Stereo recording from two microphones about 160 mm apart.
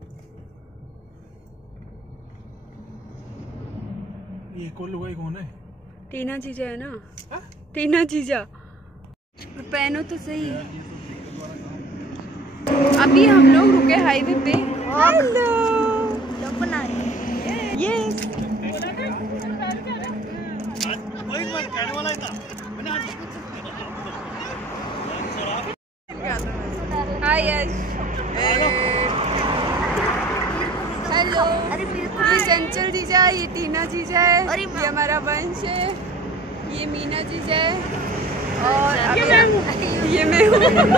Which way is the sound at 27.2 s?
10° right (ahead or behind).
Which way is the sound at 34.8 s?
20° right (ahead or behind).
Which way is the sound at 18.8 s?
90° left.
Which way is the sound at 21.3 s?
25° left (ahead or behind).